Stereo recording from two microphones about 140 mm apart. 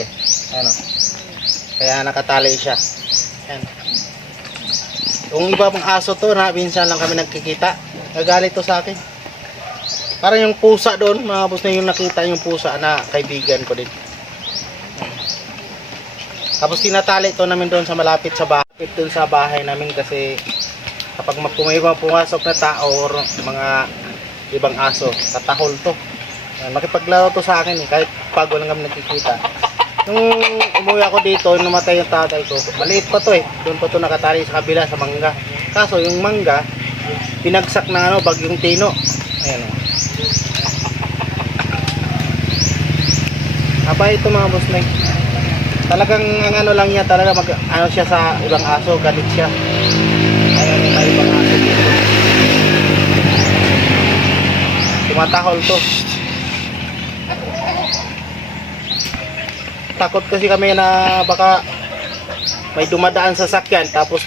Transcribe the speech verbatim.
Ano? Kaya nakatali siya. Ayan. Yung iba pang aso to na minsan lang kami nagkikita. Nagalit to sa akin. Parang yung pusa doon, mga boss na yung nakita yung pusa na kaibigan ko din. Tapos tinatali to namin doon sa malapit sa bahay, doon sa bahay namin kasi kapag may pumasok na tao or mga ibang aso, tatahol to. Makipaglaro to sa akin eh, kahit pag walang kami nakikita. Nung umuwi ako dito, namatay yung tatay ko. Maliit pa to eh, doon pa to nakatali sa kabila sa mangga. Kaso yung mangga, pinagsak na ano, bagyong Tino. Ayan o. Apa ito mga boss na eh. Talagang ang ano lang niya, talaga mag, ano siya sa ibang aso, galit siya. Ayaw niya sa ibang aso dito. Tumatahol to. Takot kasi kami na baka may dumadaan sa sakyan tapos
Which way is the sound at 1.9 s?
5° left (ahead or behind).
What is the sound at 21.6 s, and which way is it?
Speech, 5° right (ahead or behind).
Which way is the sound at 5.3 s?
5° left (ahead or behind).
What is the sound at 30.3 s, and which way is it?
Speech, 55° right (ahead or behind).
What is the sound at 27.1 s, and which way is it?
Speech, 10° right (ahead or behind).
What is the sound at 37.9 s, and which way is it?
Speech, 5° right (ahead or behind).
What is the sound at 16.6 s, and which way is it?
Speech, 5° left (ahead or behind).